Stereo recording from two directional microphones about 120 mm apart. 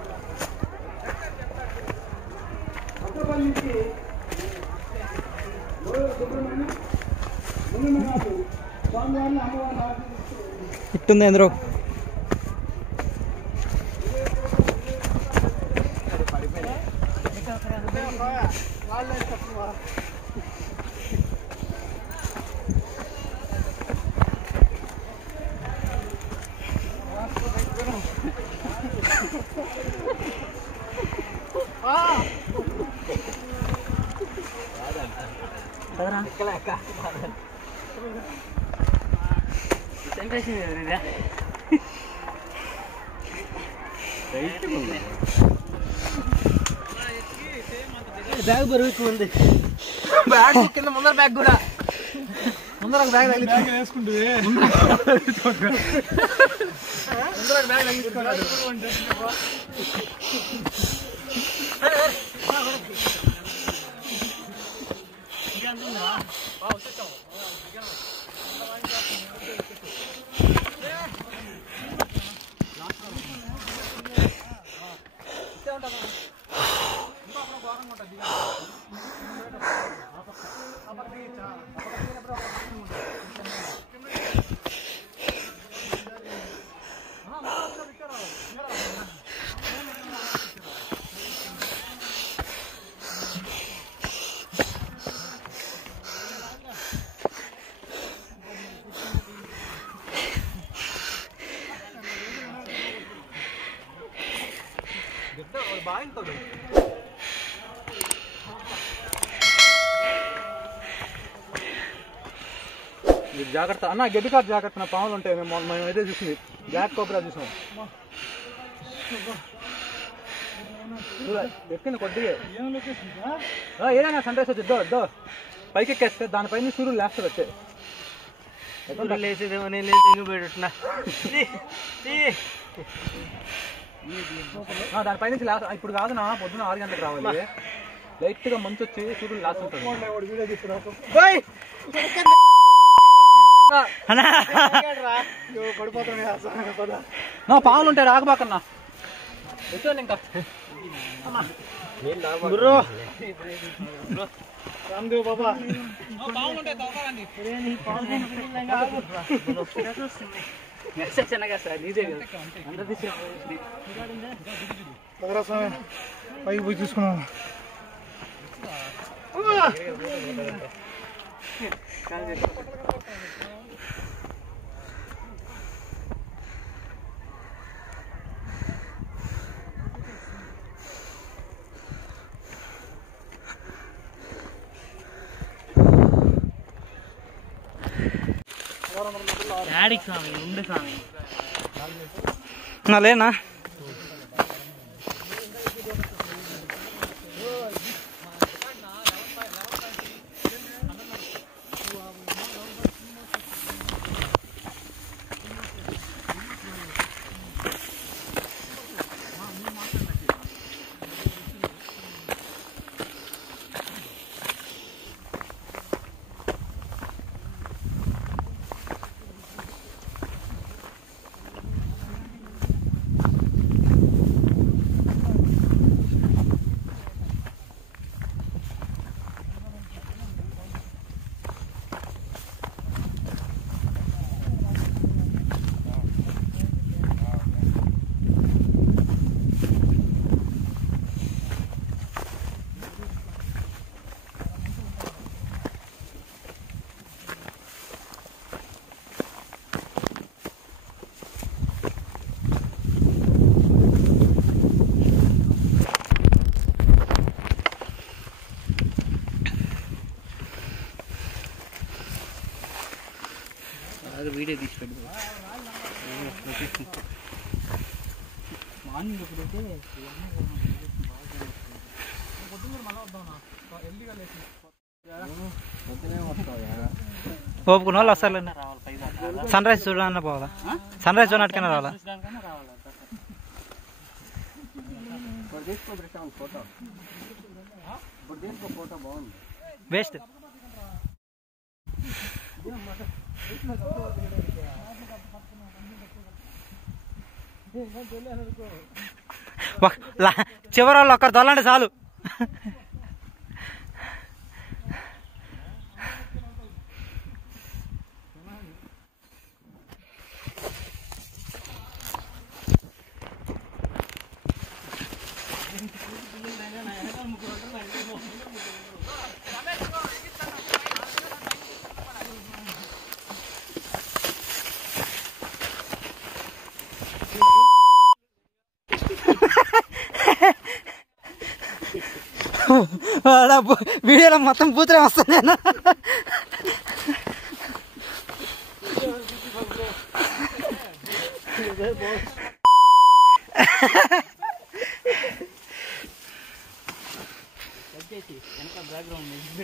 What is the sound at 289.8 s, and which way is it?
A man's voice, 15° left (ahead or behind).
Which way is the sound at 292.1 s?
Centre (ahead or behind).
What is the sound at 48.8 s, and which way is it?
Speech, 45° left (ahead or behind).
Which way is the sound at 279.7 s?
15° left (ahead or behind).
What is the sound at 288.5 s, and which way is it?
A man's voice, 15° left (ahead or behind).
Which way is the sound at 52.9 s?
55° right (ahead or behind).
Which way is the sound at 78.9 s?
20° left (ahead or behind).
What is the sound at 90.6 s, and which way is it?
Wheeze, 45° left (ahead or behind).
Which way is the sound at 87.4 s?
55° left (ahead or behind).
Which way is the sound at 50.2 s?
25° right (ahead or behind).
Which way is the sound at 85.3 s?
70° left (ahead or behind).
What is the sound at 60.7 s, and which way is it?
Sniff, 65° left (ahead or behind).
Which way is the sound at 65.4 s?
65° left (ahead or behind).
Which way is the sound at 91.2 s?
45° left (ahead or behind).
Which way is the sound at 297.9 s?
15° left (ahead or behind).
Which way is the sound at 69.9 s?
90° left.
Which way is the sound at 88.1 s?
60° left (ahead or behind).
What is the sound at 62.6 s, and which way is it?
Wheeze, 80° left.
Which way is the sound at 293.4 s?
15° left (ahead or behind).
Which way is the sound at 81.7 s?
15° left (ahead or behind).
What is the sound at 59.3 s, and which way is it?
Speech, 45° left (ahead or behind).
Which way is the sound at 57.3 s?
35° left (ahead or behind).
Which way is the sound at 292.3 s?
15° left (ahead or behind).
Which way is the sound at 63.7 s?
85° left.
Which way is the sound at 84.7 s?
85° left.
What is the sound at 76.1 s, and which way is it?
Gasp, 70° left (ahead or behind).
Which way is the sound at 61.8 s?
25° right (ahead or behind).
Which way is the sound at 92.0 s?
55° left (ahead or behind).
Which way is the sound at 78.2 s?
Centre (ahead or behind).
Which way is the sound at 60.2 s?
80° left.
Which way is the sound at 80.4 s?
20° left (ahead or behind).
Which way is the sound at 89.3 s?
35° left (ahead or behind).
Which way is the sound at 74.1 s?
65° left (ahead or behind).